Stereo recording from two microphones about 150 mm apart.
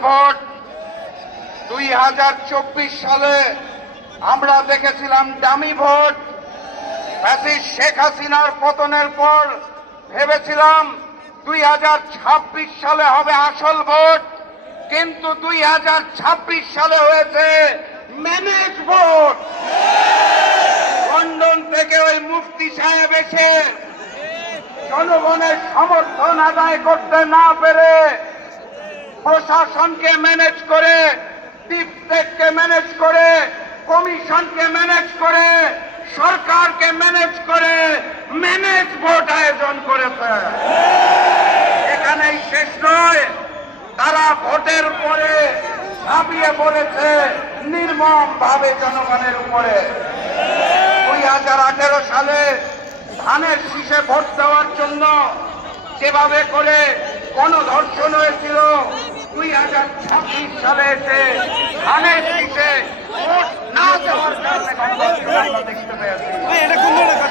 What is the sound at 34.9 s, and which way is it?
A man's voice, 10° left (ahead or behind).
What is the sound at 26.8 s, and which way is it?
A man's voice, 5° left (ahead or behind).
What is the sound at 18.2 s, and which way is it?
A man's voice, 55° right (ahead or behind).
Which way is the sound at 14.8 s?
15° left (ahead or behind).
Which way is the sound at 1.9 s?
20° right (ahead or behind).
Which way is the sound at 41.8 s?
Centre (ahead or behind).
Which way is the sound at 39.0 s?
5° right (ahead or behind).